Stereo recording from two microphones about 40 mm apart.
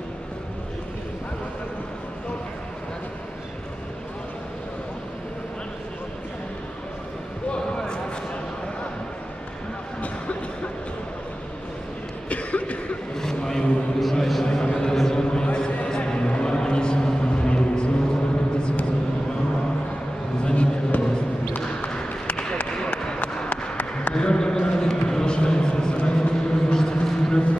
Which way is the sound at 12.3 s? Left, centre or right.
Left.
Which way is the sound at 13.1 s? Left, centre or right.
Centre.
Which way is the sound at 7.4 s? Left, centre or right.
Left.